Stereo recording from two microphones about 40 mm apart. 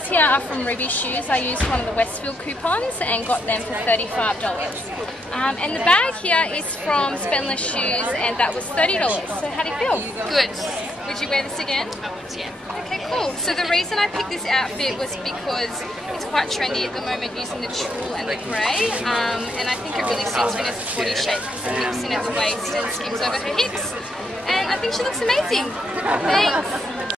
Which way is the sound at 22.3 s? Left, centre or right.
Centre.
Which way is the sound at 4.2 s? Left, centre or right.
Left.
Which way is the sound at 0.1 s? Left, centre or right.
Left.